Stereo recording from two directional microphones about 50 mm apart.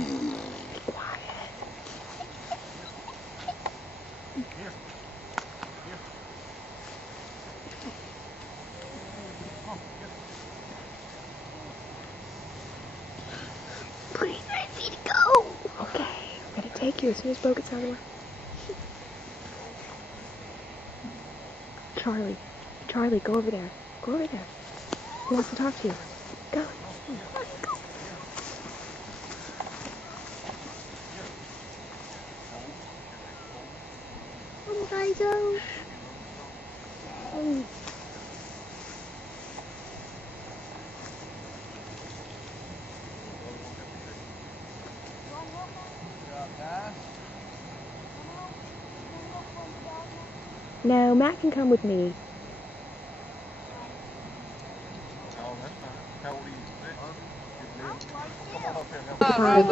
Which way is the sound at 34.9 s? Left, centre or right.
Left.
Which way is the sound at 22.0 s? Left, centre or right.
Left.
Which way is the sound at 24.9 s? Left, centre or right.
Centre.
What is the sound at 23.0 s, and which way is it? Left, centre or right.
Speech, left.